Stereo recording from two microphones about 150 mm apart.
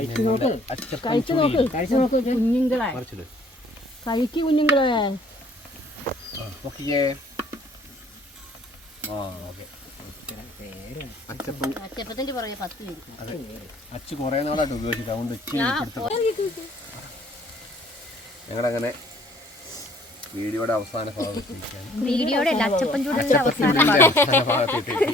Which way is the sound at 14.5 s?
30° left (ahead or behind).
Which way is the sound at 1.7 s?
55° left (ahead or behind).